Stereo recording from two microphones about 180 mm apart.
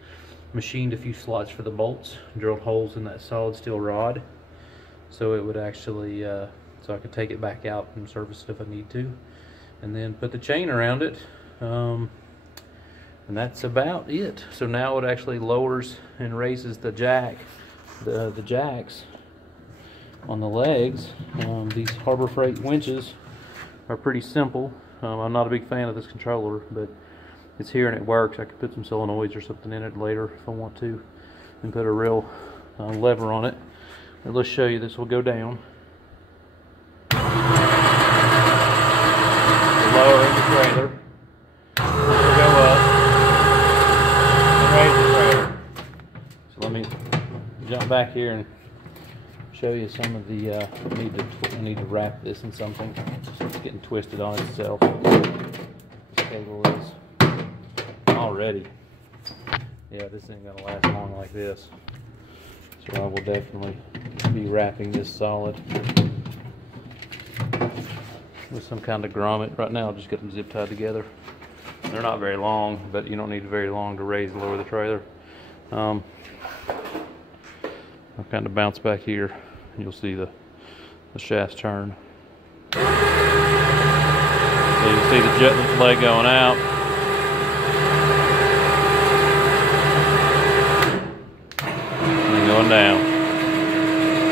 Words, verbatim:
machined a few slots for the bolts, drilled holes in that solid steel rod, so it would actually, uh, so I could take it back out and service it if I need to, and then put the chain around it, um, and that's about it. So now it actually lowers and raises the jack, the the jacks on the legs. Um, these Harbor Freight winches are pretty simple. Um, I'm not a big fan of this controller, but it's here and it works. I could put some solenoids or something in it later if I want to, and put a real uh, lever on it. And let's show you this. Will go down. Lowering the trailer. This will go up and raise the trailer. So let me jump back here and show you some of the. Uh, I need to I need to wrap this in something. It's getting twisted on itself. This cable is already. Yeah, this ain't gonna last long like this. So I will definitely be wrapping this solid with some kind of grommet. Right now I'll just get them zip tied together. They're not very long, but you don't need very long to raise and lower the trailer. Um, I'll kind of bounce back here and you'll see the, the shafts turn. So you can see the jet leg going out. And going down.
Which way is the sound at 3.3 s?
Centre (ahead or behind).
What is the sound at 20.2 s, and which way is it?
Speech, 35° left (ahead or behind).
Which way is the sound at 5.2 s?
Centre (ahead or behind).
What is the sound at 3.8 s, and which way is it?
Speech, 15° left (ahead or behind).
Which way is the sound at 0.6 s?
Centre (ahead or behind).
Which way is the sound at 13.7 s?
10° left (ahead or behind).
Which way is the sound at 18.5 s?
30° left (ahead or behind).